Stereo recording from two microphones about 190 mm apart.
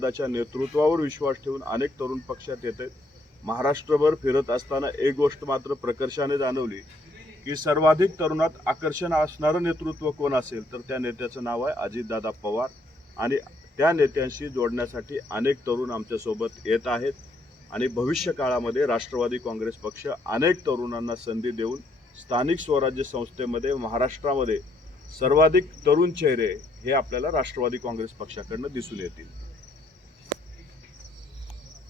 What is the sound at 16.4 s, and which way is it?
Speech, centre (ahead or behind).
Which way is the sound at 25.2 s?
50° right (ahead or behind).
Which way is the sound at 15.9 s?
15° right (ahead or behind).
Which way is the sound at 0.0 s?
15° right (ahead or behind).